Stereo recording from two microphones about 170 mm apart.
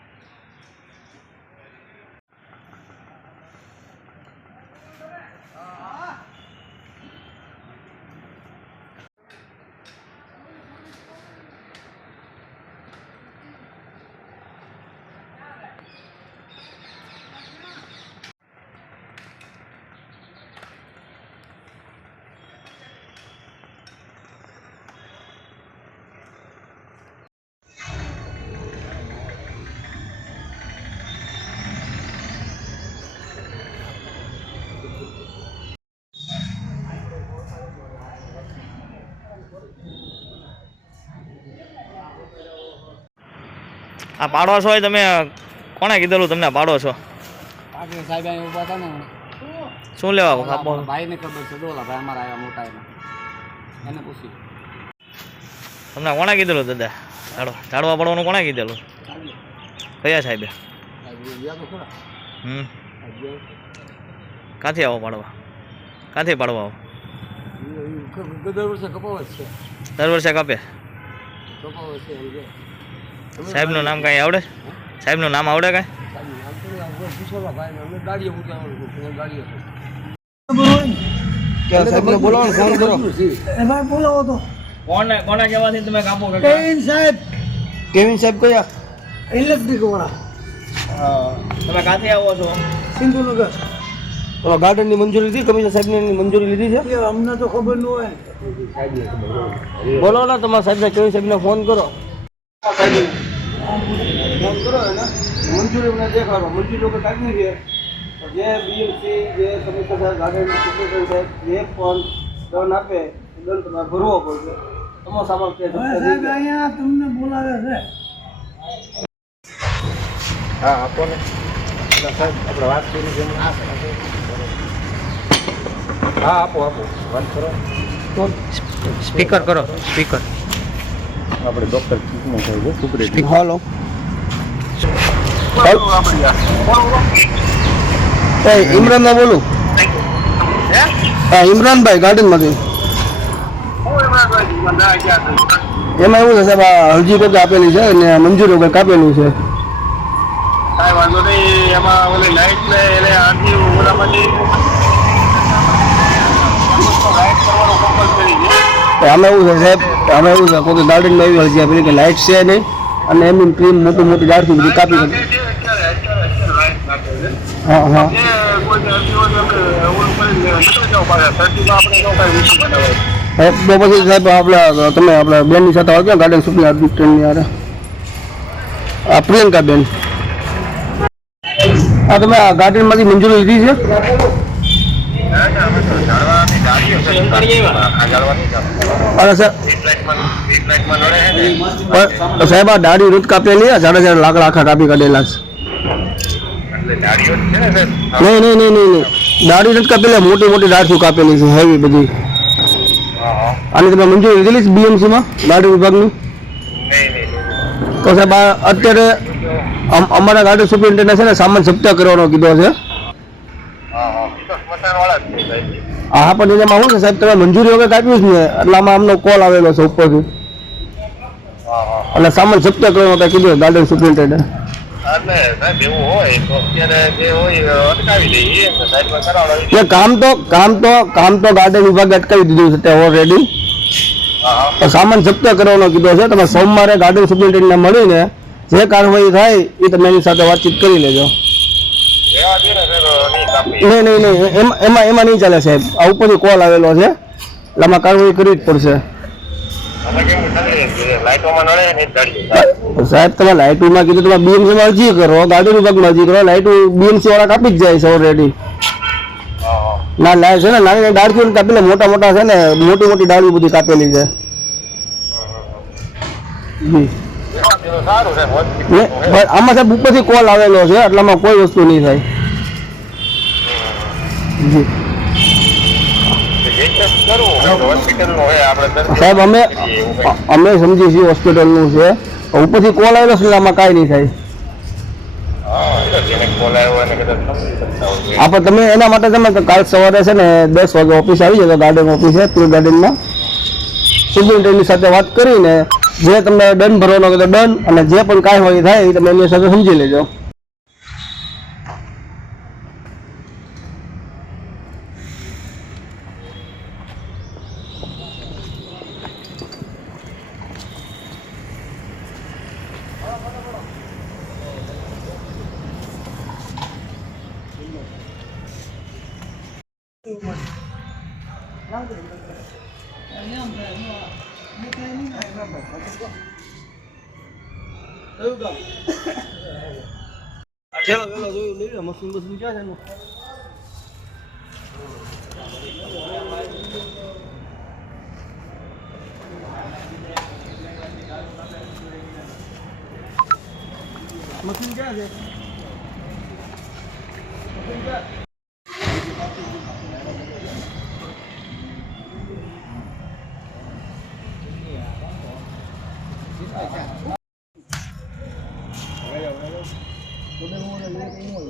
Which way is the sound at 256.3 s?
5° left (ahead or behind).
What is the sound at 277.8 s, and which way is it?
Speech, 35° left (ahead or behind).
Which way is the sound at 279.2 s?
10° left (ahead or behind).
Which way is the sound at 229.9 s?
10° right (ahead or behind).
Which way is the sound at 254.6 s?
5° right (ahead or behind).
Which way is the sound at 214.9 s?
30° left (ahead or behind).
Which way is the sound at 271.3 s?
5° left (ahead or behind).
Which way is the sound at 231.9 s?
Centre (ahead or behind).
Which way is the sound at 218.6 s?
5° right (ahead or behind).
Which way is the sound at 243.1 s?
25° left (ahead or behind).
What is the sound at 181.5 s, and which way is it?
A man's voice, centre (ahead or behind).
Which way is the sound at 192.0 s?
5° right (ahead or behind).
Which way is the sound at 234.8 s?
10° right (ahead or behind).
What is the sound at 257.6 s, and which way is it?
A man's voice, 20° left (ahead or behind).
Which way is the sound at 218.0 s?
15° left (ahead or behind).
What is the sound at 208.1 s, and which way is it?
A man's voice, 10° right (ahead or behind).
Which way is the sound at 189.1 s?
15° right (ahead or behind).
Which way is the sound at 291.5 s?
20° left (ahead or behind).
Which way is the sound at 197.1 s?
35° left (ahead or behind).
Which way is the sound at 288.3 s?
5° left (ahead or behind).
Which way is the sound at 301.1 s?
Centre (ahead or behind).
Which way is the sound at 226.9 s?
35° left (ahead or behind).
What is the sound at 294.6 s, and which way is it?
A man's voice, 5° left (ahead or behind).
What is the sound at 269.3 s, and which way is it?
A man's voice, centre (ahead or behind).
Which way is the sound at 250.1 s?
45° left (ahead or behind).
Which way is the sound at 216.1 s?
10° right (ahead or behind).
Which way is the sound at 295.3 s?
20° left (ahead or behind).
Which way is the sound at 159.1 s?
10° left (ahead or behind).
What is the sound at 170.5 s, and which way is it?
Speech, 20° left (ahead or behind).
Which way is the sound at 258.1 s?
10° left (ahead or behind).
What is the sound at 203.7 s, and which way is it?
A man's voice, 5° right (ahead or behind).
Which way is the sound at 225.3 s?
35° left (ahead or behind).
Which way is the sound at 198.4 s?
15° right (ahead or behind).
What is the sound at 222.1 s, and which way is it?
A man's voice, 5° right (ahead or behind).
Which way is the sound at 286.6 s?
35° left (ahead or behind).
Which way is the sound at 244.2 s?
10° left (ahead or behind).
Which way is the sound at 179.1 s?
Centre (ahead or behind).